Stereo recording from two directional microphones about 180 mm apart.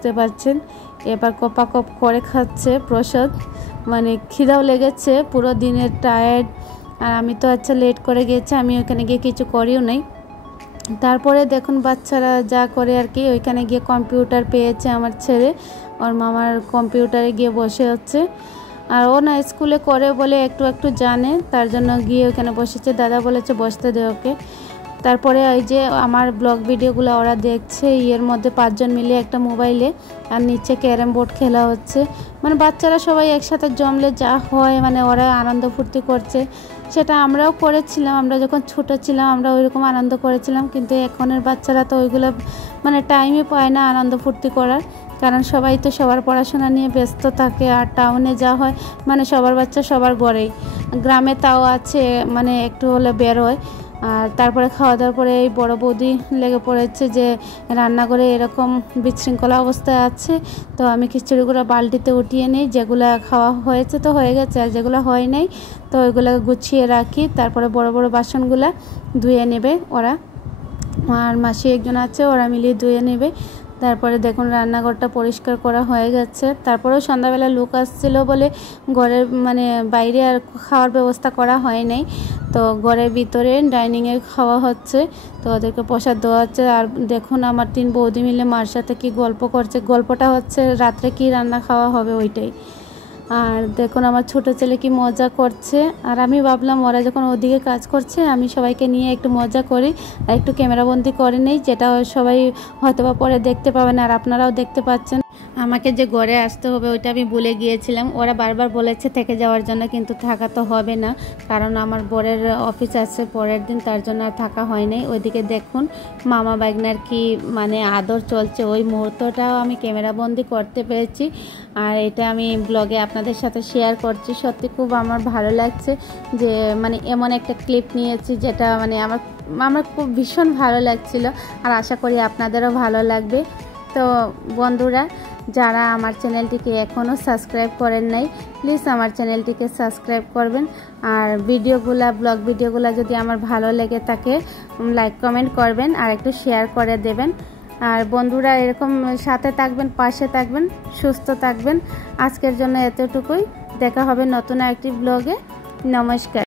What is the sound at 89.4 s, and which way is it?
A woman's voice, 35° left (ahead or behind).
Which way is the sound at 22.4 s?
35° left (ahead or behind).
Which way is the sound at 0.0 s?
35° left (ahead or behind).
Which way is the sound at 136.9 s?
Centre (ahead or behind).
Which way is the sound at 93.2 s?
35° left (ahead or behind).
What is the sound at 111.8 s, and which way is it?
A woman's voice, 30° left (ahead or behind).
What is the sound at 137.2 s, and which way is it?
Speech, 20° left (ahead or behind).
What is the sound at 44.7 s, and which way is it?
Speech, 40° left (ahead or behind).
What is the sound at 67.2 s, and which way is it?
A woman's voice, 40° left (ahead or behind).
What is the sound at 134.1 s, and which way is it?
Speech, 20° left (ahead or behind).